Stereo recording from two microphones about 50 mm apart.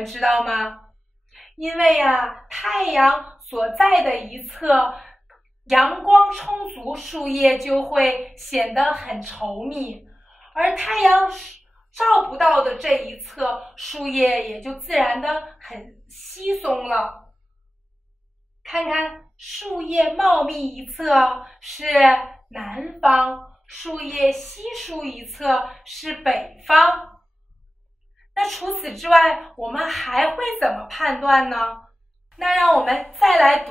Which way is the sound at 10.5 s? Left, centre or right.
Centre.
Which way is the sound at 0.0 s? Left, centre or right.
Centre.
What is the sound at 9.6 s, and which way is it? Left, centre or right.
Speech, centre.